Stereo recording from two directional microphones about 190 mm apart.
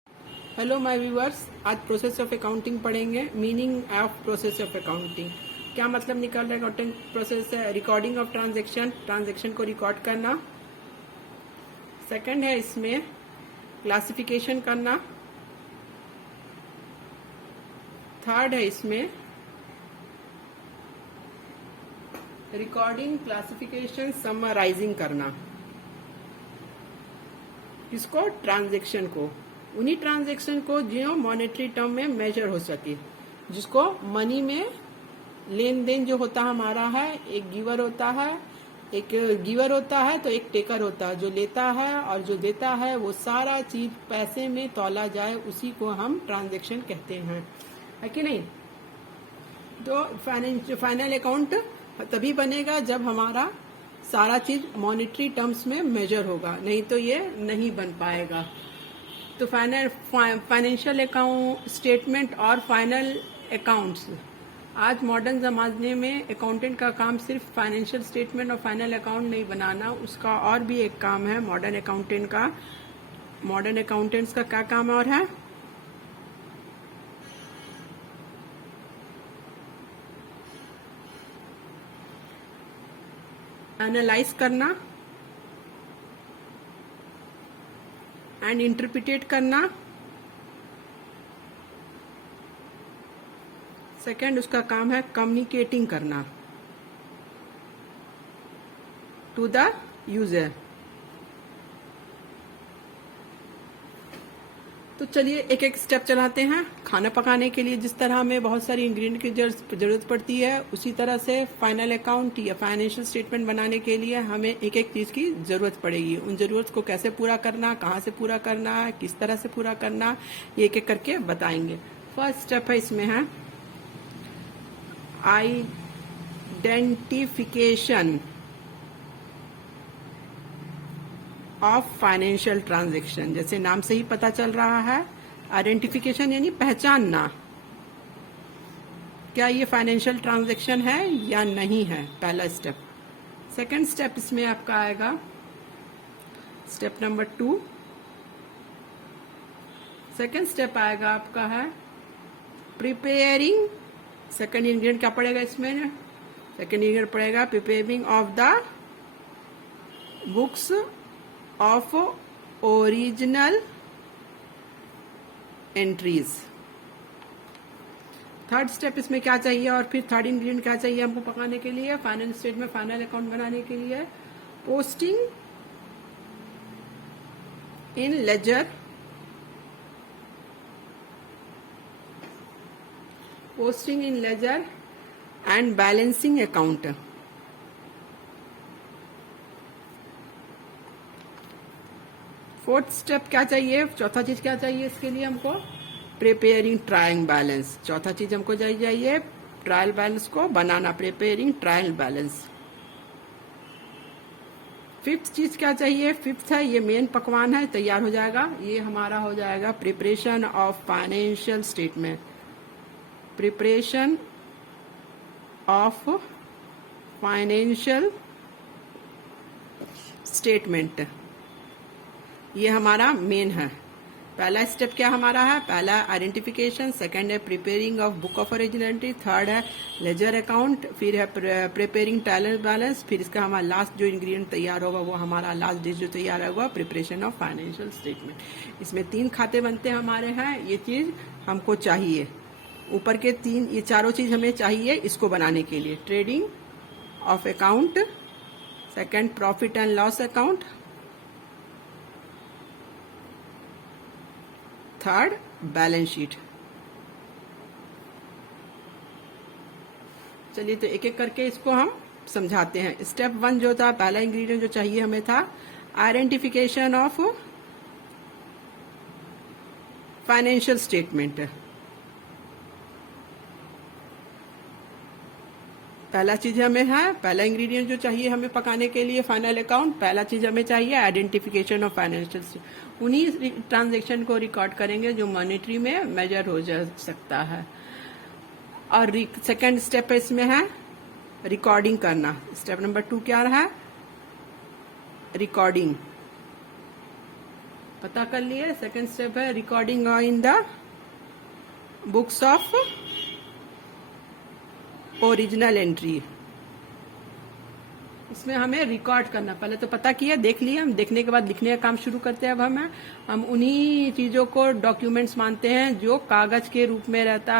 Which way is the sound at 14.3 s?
40° right (ahead or behind).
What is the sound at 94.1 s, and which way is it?
A woman's voice, 60° right (ahead or behind).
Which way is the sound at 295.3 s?
60° right (ahead or behind).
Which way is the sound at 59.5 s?
60° right (ahead or behind).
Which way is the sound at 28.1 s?
45° right (ahead or behind).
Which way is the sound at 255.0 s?
55° right (ahead or behind).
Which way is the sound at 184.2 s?
55° right (ahead or behind).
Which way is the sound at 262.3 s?
55° right (ahead or behind).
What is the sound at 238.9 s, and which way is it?
A woman's voice, 65° right (ahead or behind).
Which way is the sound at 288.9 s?
55° right (ahead or behind).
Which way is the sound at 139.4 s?
55° right (ahead or behind).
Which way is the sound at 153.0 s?
55° right (ahead or behind).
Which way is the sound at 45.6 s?
30° right (ahead or behind).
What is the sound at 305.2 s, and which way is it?
Speech, 55° right (ahead or behind).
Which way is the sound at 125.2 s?
55° right (ahead or behind).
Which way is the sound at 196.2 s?
60° right (ahead or behind).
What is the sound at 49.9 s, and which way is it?
Speech, 40° right (ahead or behind).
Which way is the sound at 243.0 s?
55° right (ahead or behind).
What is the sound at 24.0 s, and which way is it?
Speech, 50° right (ahead or behind).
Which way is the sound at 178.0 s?
55° right (ahead or behind).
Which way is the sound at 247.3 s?
55° right (ahead or behind).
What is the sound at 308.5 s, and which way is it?
Speech, 60° right (ahead or behind).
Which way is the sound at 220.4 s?
65° right (ahead or behind).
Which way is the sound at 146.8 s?
55° right (ahead or behind).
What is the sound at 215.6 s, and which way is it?
A woman's voice, 60° right (ahead or behind).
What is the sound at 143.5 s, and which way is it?
Speech, 60° right (ahead or behind).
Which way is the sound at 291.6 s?
55° right (ahead or behind).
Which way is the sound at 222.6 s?
55° right (ahead or behind).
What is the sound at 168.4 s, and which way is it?
A woman's voice, 60° right (ahead or behind).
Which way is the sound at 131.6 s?
55° right (ahead or behind).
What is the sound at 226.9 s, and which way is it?
A woman's voice, 55° right (ahead or behind).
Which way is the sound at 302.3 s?
55° right (ahead or behind).